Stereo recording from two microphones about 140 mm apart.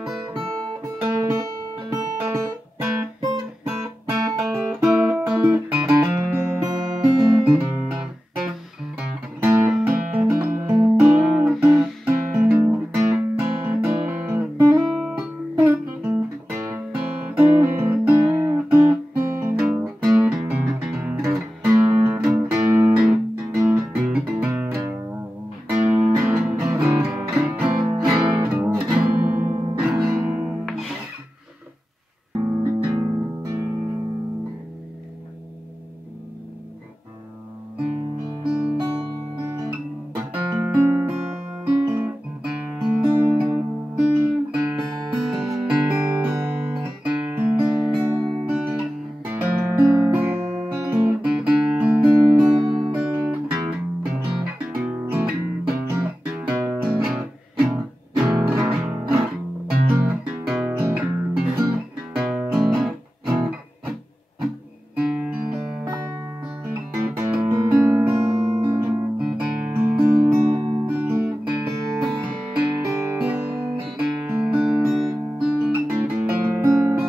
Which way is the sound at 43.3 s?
20° right (ahead or behind).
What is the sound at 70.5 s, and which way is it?
Music, 40° right (ahead or behind).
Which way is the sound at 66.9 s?
15° right (ahead or behind).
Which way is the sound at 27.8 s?
25° right (ahead or behind).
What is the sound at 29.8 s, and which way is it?
Music, 10° right (ahead or behind).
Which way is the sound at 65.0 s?
5° right (ahead or behind).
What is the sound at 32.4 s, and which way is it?
Music, 25° right (ahead or behind).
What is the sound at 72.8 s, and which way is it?
Music, 20° right (ahead or behind).